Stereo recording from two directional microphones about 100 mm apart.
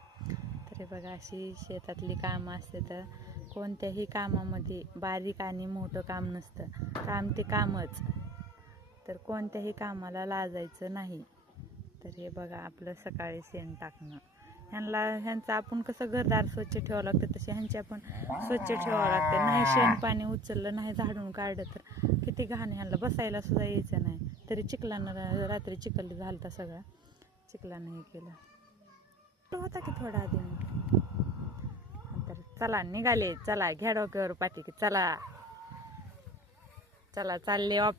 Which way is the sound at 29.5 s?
35° right (ahead or behind).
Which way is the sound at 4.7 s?
35° right (ahead or behind).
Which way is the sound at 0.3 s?
30° right (ahead or behind).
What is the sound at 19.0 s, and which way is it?
Livestock, 25° right (ahead or behind).